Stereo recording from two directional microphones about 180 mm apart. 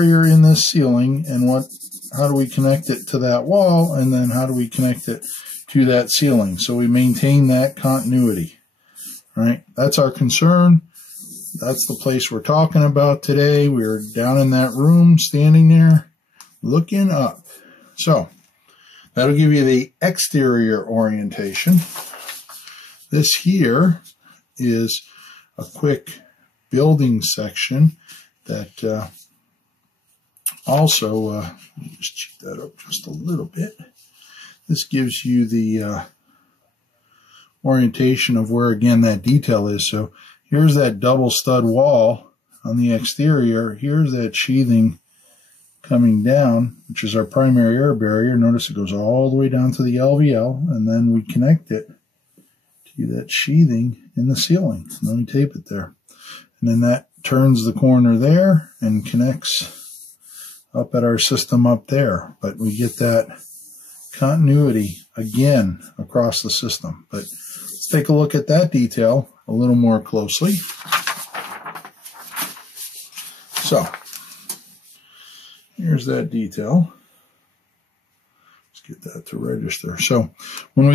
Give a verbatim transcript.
You're in this ceiling, and what how do we connect it to that wall, and then how do we connect it to that ceiling so we maintain that continuity. Right? That's our concern. That's the place we're talking about today. We're down in that room, standing there, looking up. So that'll give you the exterior orientation. This here is a quick building section that uh, also, uh, let me just check that up just a little bit. This gives you the uh, orientation of where, again, that detail is. So here's that double stud wall on the exterior. Here's that sheathing coming down, which is our primary air barrier. Notice it goes all the way down to the L V L, and then we connect it to that sheathing in the ceiling. And then we tape it there. And then that turns the corner there and connects up at our system up there. But we get that continuity again across the system. But let's take a look at that detail a little more closely. So here's that detail. Let's get that to register. So when we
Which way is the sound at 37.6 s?
35° left (ahead or behind).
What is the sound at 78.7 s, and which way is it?
Speech, 35° left (ahead or behind).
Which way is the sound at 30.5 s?
40° left (ahead or behind).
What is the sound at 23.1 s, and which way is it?
Speech, 40° left (ahead or behind).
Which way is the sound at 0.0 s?
30° left (ahead or behind).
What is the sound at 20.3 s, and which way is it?
Speech, 45° left (ahead or behind).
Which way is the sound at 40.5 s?
40° left (ahead or behind).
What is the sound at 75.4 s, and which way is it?
Speech, 35° left (ahead or behind).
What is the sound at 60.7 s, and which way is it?
Speech, 30° left (ahead or behind).